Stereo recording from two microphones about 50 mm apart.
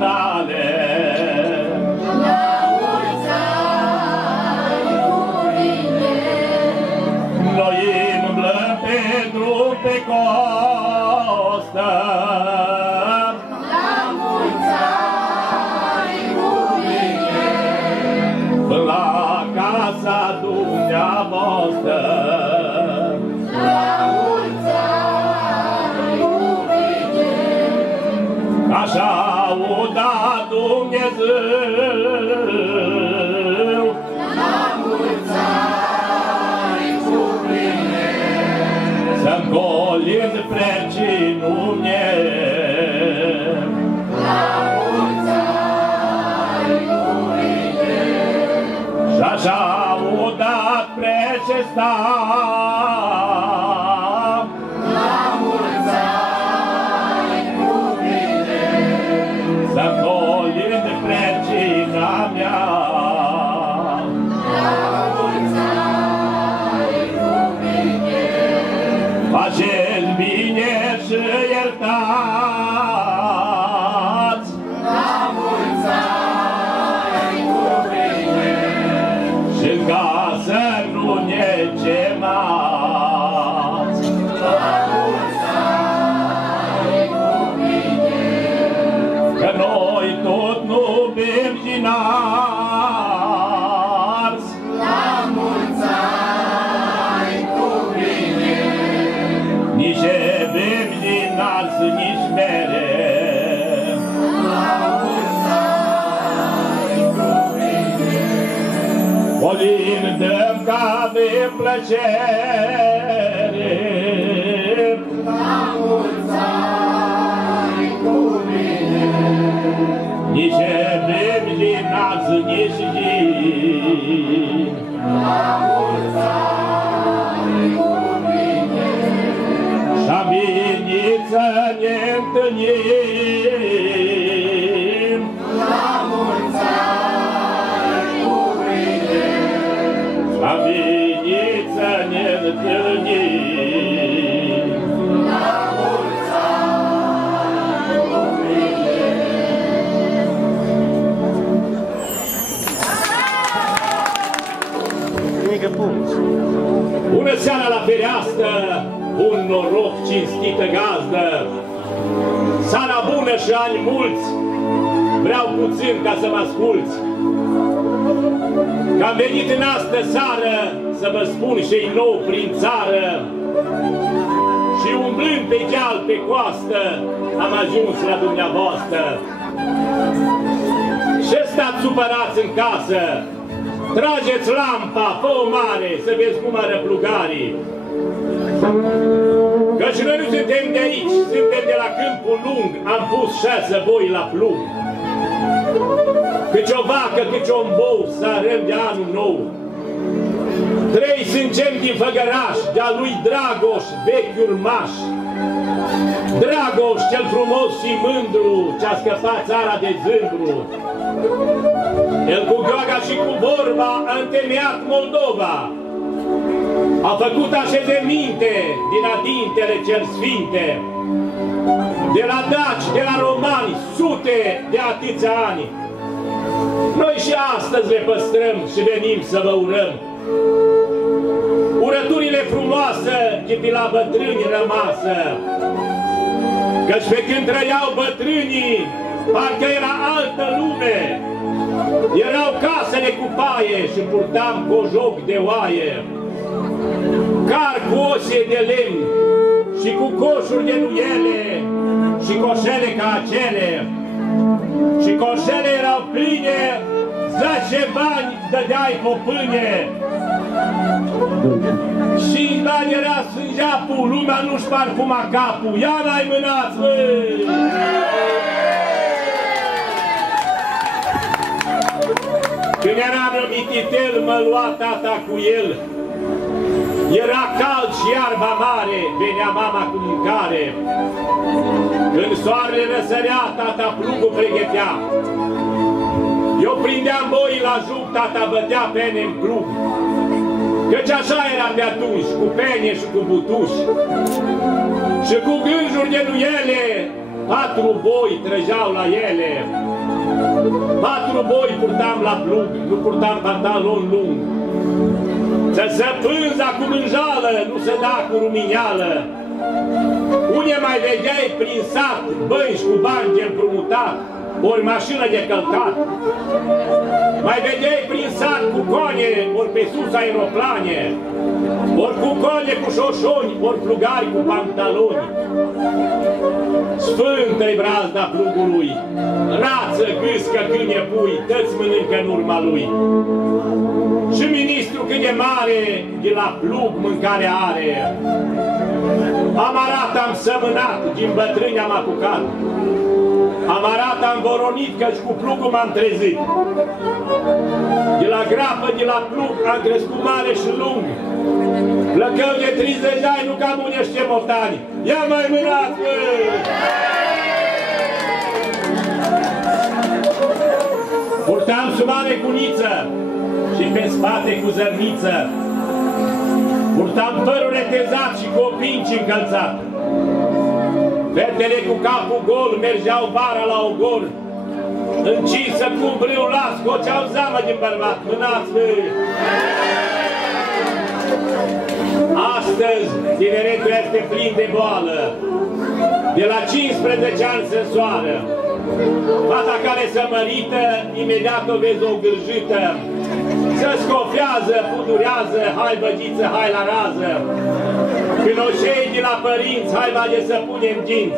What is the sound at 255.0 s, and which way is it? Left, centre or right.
A man's voice, left.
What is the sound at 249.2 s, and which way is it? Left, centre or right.
Music, left.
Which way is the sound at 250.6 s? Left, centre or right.
Left.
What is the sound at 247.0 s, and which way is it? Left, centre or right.
Music, right.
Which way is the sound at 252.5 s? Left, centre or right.
Left.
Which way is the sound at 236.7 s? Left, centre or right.
Right.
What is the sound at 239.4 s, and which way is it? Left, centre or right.
Music, right.